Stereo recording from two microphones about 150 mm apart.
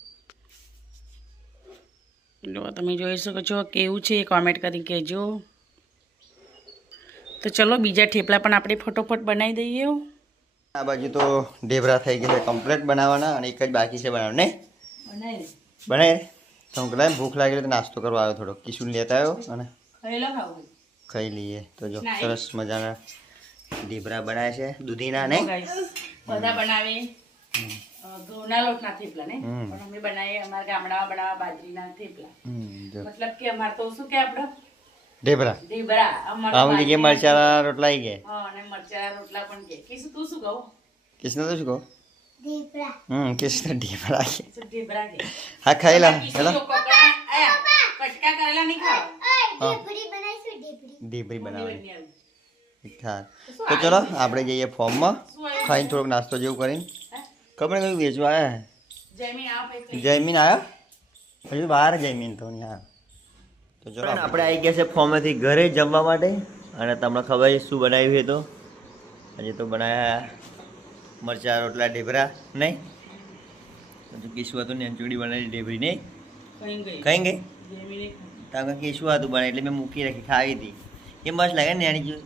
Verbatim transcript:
જો તમે જોઈ શકો છો કેવું છે કોમેન્ટ કરી કહેજો. તો ચલો બીજા થેપલા પણ આપણે ફટોફટ બનાવી દઈએ. આ બાજુ તો ઢેબરા થઈ ગયા છે કમ્પ્લીટ બનાવવાના અને એક જ બાકી છે બનાવવાનું ને બનાવી બનાવી તો હું ભૂખ લાગી તો નાસ્તો કરવા આવ્યો થોડો કિશુન લેતા આવ્યો અને ખાઈ લઈએ. તો જો સરસ મજાના ઢેબરા બનાવે છે દૂધીના ને બધા બનાવે ઘઉંના લોટના થેપલા ને પણ અમે બનાવીએ અમારા ગામડામાં બનાવવા બાજરીના થેપલા મતલબ કે અમાર તો શું કે આપણે ઢેબરા ઢેબરા અમાર કે મરચાના રોટલા કે હા અને મરચાના રોટલા પણ કે કિસુ તું શું કહો કિસને તો શું કહો ઢેબરા હમ કિસને ઢેબરા કે ઢેબરા કે હા ખાઈલા હેલો કટકા કરેલા નહીં ખાવ ઢેબરી બનાવીશું ઢેબરી ઢેબરી બનાવવાની ઠીક. તો ચલો આપણે જઈએ ફોર્મમાં ખાઈને થોડોક નાસ્તો જેવું કરીને ખબર કયું વેચવા આવ્યા જયમીન આવ્યા હજુ બહાર જયમીન તો નહીં આવ્યા. તો ચલો આપણે આવી ગયા છે ફોર્મમાંથી ઘરે જમવા માટે અને તમને ખબર છે શું બનાવ્યું છે. તો હજી તો બનાવ્યા મરચા રોટલા ઢેબરા નહીં હજુ કેસું હતું ને અંચોડી બનાવી ઢેબરી નહીં કઈ ગઈ તમે કેસું હતું બનાવી એટલે મેં મૂકી રાખી ખાવી હતી એ મસ્ત લાગે ને એની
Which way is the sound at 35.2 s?
5° left (ahead or behind).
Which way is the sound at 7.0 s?
15° left (ahead or behind).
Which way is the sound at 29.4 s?
Centre (ahead or behind).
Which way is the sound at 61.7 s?
30° left (ahead or behind).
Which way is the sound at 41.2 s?
10° left (ahead or behind).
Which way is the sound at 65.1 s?
10° left (ahead or behind).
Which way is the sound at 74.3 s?
10° right (ahead or behind).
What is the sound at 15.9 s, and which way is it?
Speech, 10° left (ahead or behind).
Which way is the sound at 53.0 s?
Centre (ahead or behind).